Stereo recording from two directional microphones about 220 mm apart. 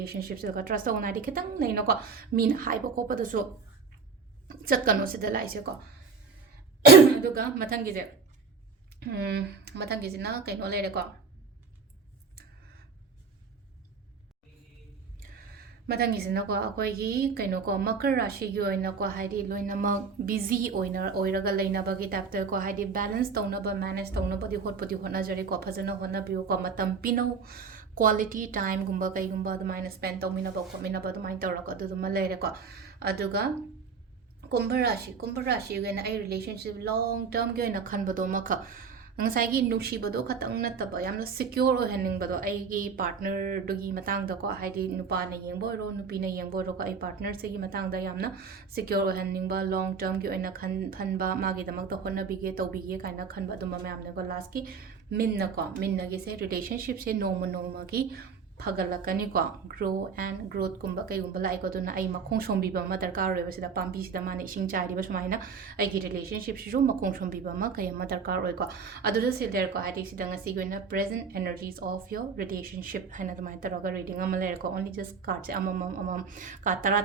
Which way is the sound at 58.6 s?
40° right (ahead or behind).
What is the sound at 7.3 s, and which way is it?
A woman's voice, 40° right (ahead or behind).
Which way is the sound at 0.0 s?
45° right (ahead or behind).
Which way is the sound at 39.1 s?
40° right (ahead or behind).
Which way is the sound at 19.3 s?
40° right (ahead or behind).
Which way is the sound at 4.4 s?
40° right (ahead or behind).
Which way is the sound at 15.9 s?
45° right (ahead or behind).